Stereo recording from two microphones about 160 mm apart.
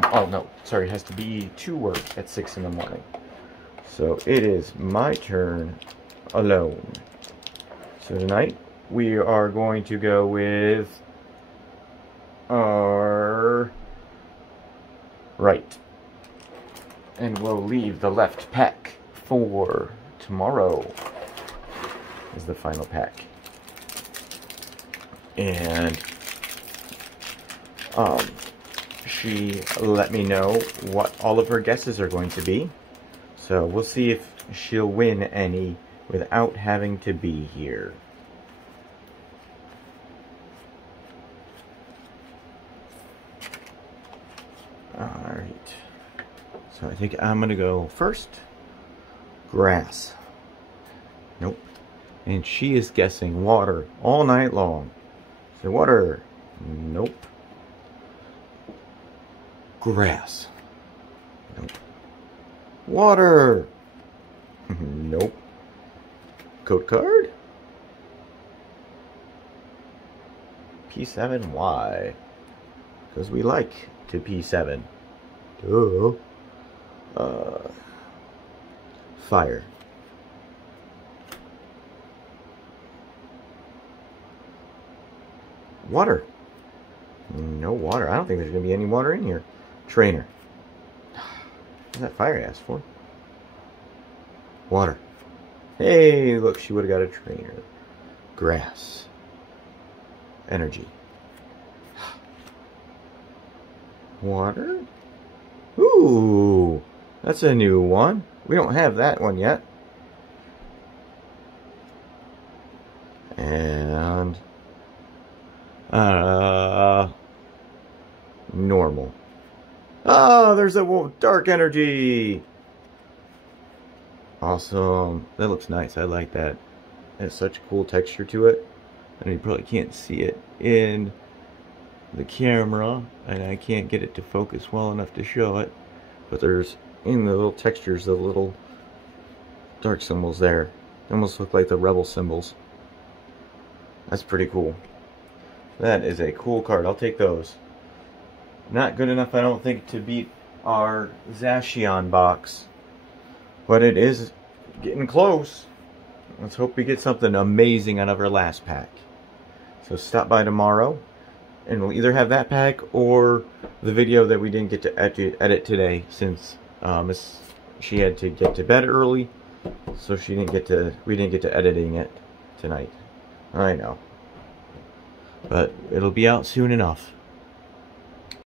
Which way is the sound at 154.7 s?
10° right (ahead or behind).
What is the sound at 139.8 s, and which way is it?
Speech, 35° right (ahead or behind).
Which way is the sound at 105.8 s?
30° right (ahead or behind).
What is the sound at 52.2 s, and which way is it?
Speech, 40° right (ahead or behind).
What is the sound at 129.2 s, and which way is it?
Speech, 45° right (ahead or behind).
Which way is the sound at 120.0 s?
30° right (ahead or behind).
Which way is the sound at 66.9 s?
35° right (ahead or behind).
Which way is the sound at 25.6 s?
5° left (ahead or behind).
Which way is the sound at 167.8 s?
35° right (ahead or behind).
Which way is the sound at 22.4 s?
15° right (ahead or behind).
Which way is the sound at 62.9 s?
30° right (ahead or behind).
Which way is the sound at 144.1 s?
25° right (ahead or behind).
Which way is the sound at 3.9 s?
15° right (ahead or behind).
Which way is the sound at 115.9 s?
45° right (ahead or behind).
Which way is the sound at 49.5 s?
20° right (ahead or behind).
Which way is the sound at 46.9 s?
45° right (ahead or behind).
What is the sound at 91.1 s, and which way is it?
Cough, 25° right (ahead or behind).